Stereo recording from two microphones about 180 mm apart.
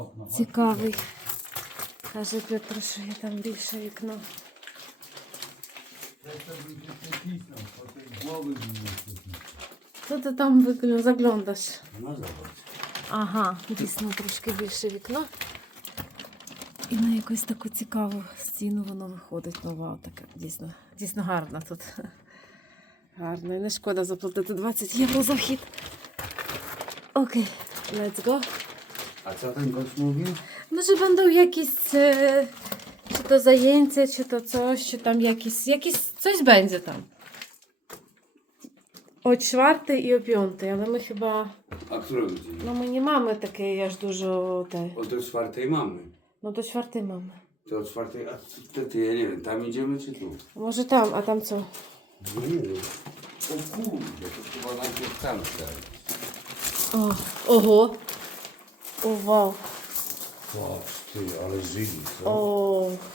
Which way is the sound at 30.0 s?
20° right (ahead or behind).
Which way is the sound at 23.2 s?
20° right (ahead or behind).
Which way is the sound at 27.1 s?
15° right (ahead or behind).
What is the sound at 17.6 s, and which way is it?
Speech, 20° right (ahead or behind).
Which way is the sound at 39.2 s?
15° right (ahead or behind).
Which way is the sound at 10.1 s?
20° right (ahead or behind).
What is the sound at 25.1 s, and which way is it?
Speech, 10° right (ahead or behind).